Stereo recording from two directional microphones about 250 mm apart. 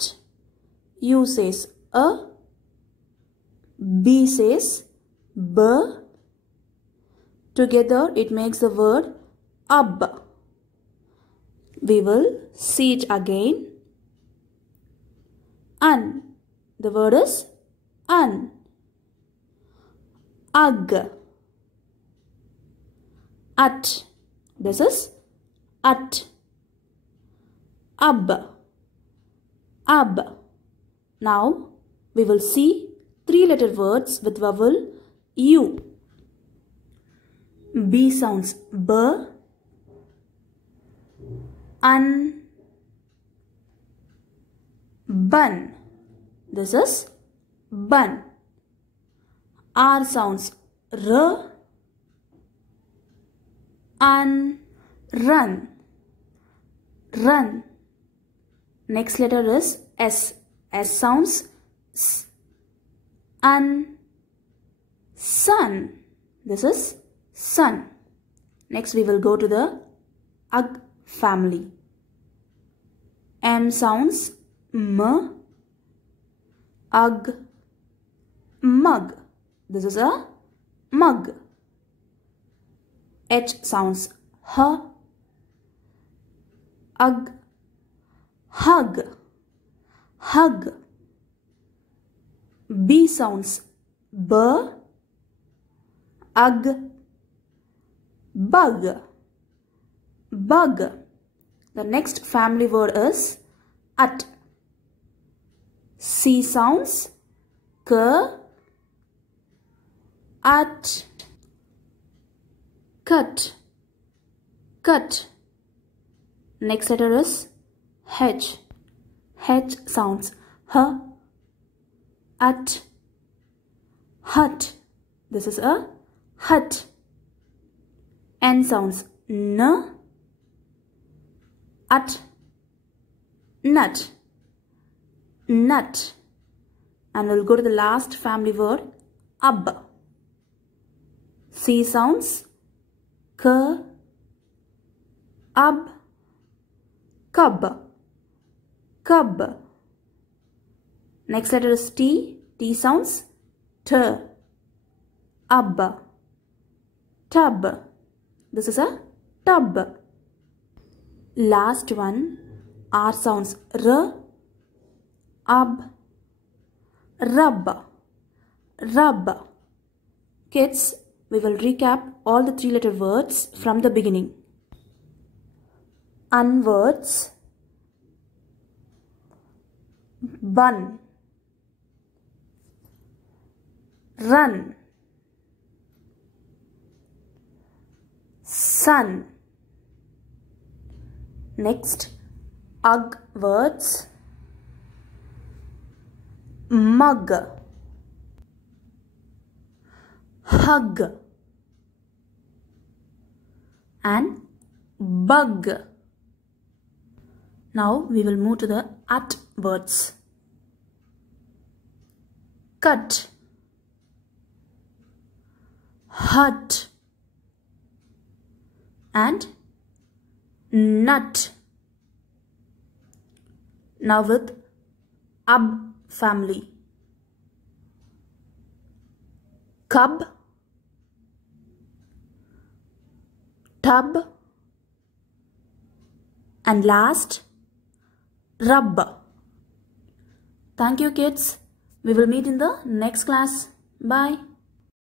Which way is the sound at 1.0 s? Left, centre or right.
Centre.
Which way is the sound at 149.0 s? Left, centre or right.
Centre.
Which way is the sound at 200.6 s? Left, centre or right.
Centre.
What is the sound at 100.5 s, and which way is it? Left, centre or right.
A woman's voice, centre.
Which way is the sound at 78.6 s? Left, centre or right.
Centre.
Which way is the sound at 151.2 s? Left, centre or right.
Centre.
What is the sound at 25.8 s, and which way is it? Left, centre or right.
A woman's voice, left.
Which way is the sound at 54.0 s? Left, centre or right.
Centre.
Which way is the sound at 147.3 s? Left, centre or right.
Centre.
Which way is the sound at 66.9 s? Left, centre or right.
Centre.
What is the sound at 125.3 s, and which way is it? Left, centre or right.
Speech, centre.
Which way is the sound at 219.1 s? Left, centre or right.
Centre.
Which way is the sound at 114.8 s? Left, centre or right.
Centre.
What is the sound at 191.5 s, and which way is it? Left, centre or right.
A woman's voice, centre.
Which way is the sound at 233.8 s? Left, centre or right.
Centre.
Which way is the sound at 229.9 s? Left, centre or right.
Centre.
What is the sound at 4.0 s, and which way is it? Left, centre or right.
A woman's voice, centre.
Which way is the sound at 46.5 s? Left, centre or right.
Centre.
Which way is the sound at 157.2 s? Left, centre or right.
Centre.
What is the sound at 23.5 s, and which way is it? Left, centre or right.
A woman's voice, left.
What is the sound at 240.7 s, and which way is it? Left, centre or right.
A woman's voice, centre.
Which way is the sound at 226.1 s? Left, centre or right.
Centre.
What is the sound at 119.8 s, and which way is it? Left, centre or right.
A woman's voice, centre.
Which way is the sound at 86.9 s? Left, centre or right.
Centre.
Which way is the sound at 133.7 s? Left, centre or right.
Centre.